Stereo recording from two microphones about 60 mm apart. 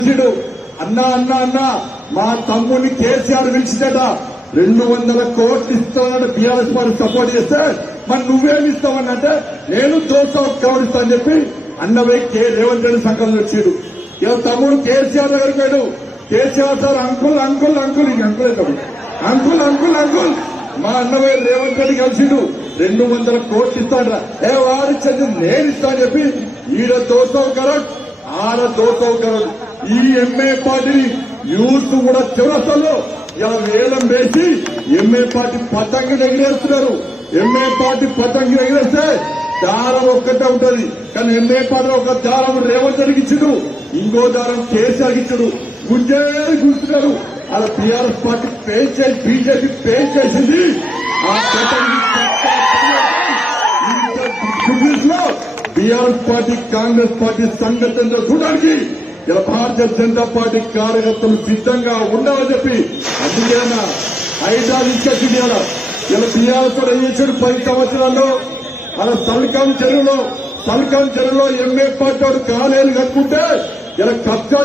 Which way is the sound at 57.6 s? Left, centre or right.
Left.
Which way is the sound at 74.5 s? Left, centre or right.
Left.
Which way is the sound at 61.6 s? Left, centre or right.
Left.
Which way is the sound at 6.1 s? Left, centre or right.
Left.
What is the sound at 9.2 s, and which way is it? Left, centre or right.
A man's voice, left.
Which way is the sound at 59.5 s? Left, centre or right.
Left.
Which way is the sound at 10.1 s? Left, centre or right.
Left.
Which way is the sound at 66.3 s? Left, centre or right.
Left.